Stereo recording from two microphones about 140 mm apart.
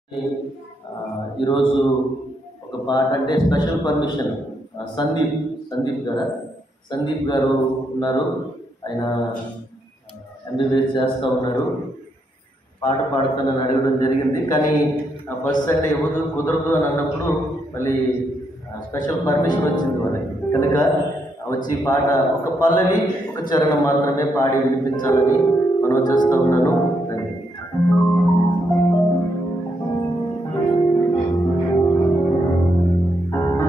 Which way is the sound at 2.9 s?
30° left (ahead or behind).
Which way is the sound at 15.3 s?
15° left (ahead or behind).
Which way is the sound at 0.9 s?
30° left (ahead or behind).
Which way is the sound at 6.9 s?
30° left (ahead or behind).